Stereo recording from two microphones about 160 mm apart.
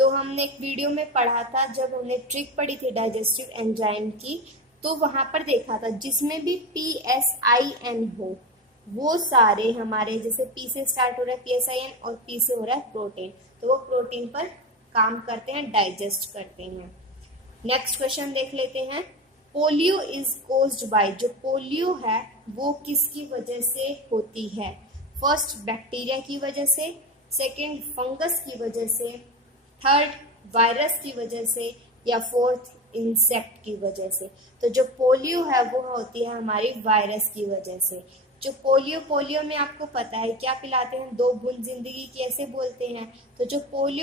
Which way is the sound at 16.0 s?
45° right (ahead or behind).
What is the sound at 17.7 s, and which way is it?
Music, 35° right (ahead or behind).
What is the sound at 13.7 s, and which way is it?
A woman's voice, 45° right (ahead or behind).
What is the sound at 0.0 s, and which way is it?
Music, 40° right (ahead or behind).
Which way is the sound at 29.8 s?
35° right (ahead or behind).